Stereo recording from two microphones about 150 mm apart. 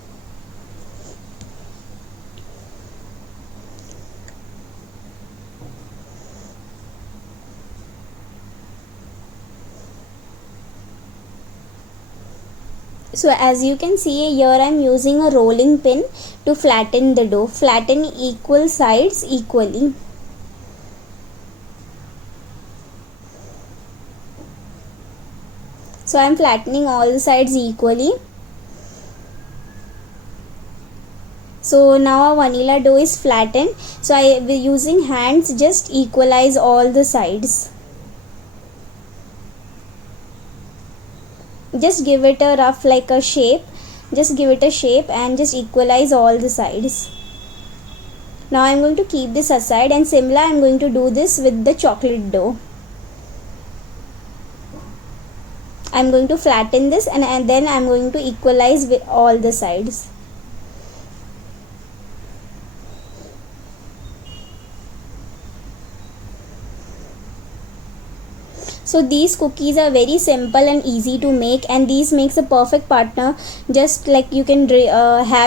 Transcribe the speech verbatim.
So as you can see here, I am using a rolling pin to flatten the dough. Flatten equal sides equally. So I am flattening all the sides equally. So now our vanilla dough is flattened. So I will using hands just equalize all the sides. Just give it a rough like a shape. Just give it a shape and just equalize all the sides. Now I am going to keep this aside, and similar I am going to do this with the chocolate dough. I am going to flatten this and, and then I am going to equalize with all the sides. So these cookies are very simple and easy to make, and these makes a perfect partner. Just like you can uh, have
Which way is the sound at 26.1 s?
25° left (ahead or behind).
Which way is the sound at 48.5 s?
25° left (ahead or behind).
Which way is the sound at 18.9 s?
30° left (ahead or behind).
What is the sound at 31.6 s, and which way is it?
A woman's voice, 25° left (ahead or behind).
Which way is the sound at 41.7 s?
25° left (ahead or behind).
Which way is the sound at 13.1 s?
25° left (ahead or behind).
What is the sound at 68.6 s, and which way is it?
A woman's voice, 25° left (ahead or behind).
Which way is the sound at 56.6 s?
30° left (ahead or behind).